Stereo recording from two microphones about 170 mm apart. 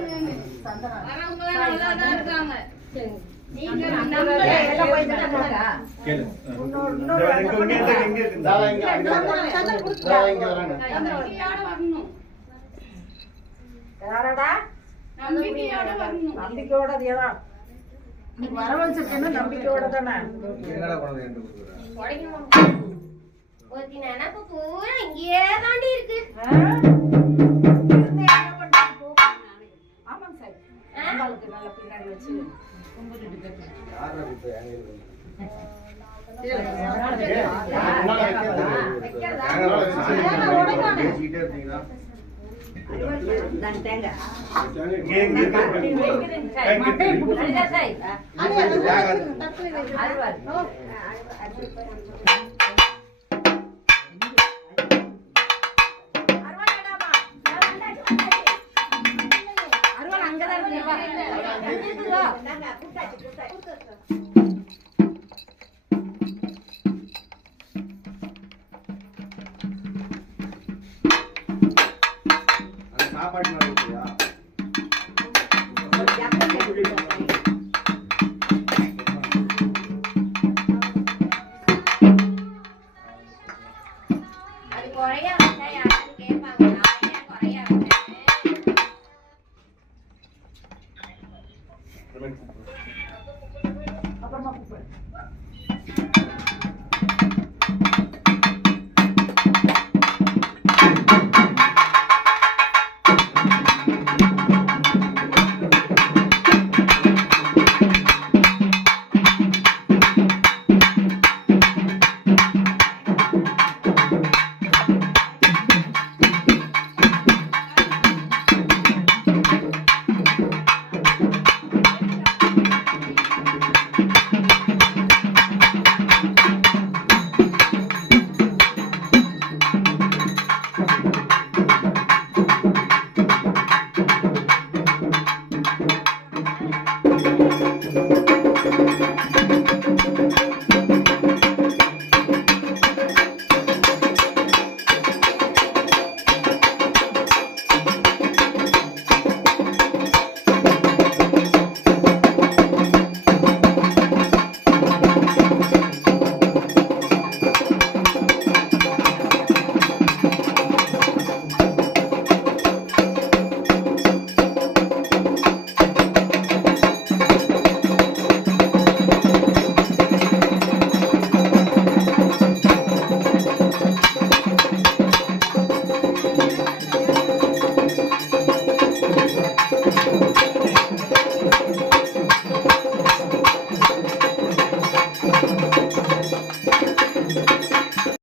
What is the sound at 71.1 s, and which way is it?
Music, 40° left (ahead or behind).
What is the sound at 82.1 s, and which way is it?
Music, 35° left (ahead or behind).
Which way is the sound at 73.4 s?
35° left (ahead or behind).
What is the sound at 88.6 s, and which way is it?
Music, 45° left (ahead or behind).